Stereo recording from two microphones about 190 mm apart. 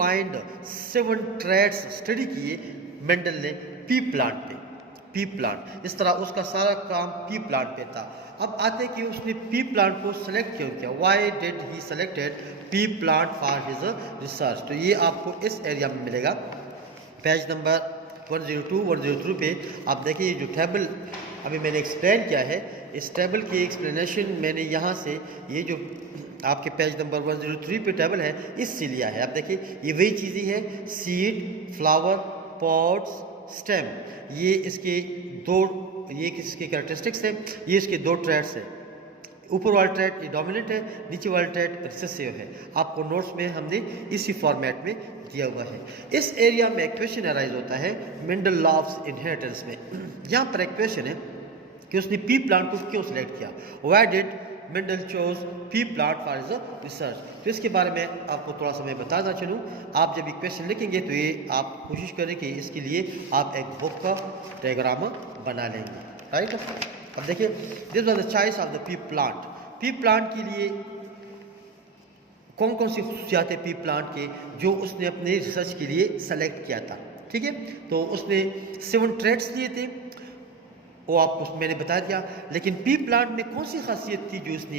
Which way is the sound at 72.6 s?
60° right (ahead or behind).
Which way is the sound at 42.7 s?
50° right (ahead or behind).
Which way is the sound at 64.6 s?
55° right (ahead or behind).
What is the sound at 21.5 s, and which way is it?
A man's voice, 50° right (ahead or behind).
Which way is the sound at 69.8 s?
55° right (ahead or behind).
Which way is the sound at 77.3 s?
55° right (ahead or behind).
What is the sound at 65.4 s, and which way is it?
A man's voice, 55° right (ahead or behind).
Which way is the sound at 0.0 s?
50° right (ahead or behind).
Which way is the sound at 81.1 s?
50° right (ahead or behind).